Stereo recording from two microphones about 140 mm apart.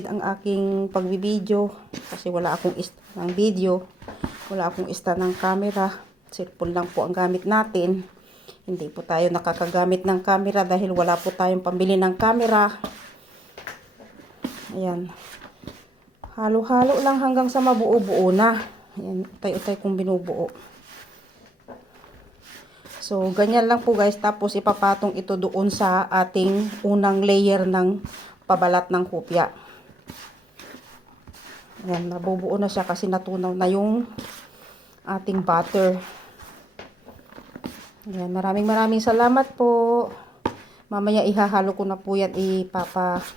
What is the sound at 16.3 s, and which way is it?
A woman's voice, 40° right (ahead or behind).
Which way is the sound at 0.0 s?
35° right (ahead or behind).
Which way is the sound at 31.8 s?
30° right (ahead or behind).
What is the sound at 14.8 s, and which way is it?
A woman's voice, 40° right (ahead or behind).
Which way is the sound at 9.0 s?
45° right (ahead or behind).